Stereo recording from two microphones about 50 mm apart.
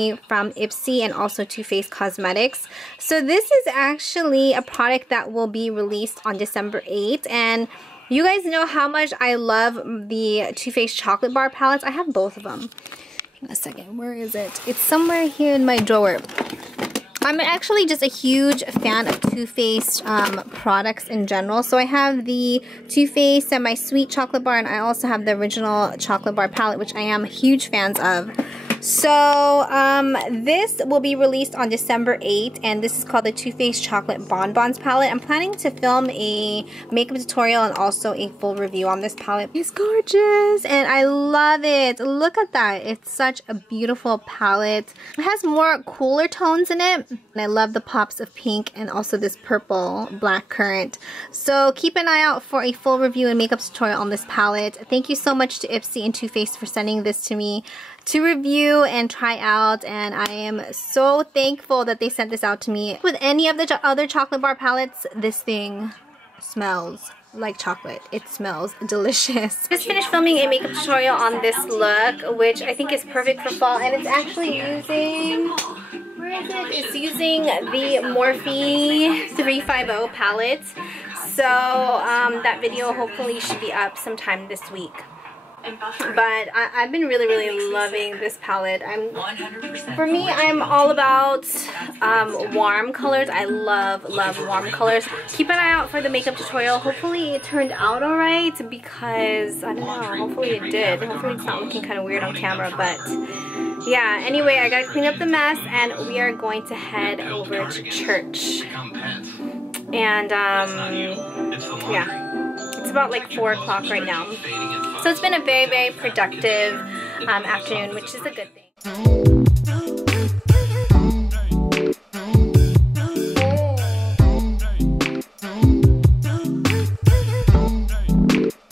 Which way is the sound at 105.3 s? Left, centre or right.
Centre.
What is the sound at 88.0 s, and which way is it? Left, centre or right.
A woman's voice, centre.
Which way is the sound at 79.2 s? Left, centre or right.
Right.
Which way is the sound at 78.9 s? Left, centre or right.
Centre.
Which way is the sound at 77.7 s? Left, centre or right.
Right.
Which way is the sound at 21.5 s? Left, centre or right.
Centre.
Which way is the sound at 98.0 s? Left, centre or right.
Centre.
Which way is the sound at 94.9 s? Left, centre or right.
Centre.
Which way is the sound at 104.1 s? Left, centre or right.
Right.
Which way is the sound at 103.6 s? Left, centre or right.
Centre.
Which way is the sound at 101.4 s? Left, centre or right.
Right.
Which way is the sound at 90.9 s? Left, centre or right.
Centre.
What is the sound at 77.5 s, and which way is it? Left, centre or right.
Speech, centre.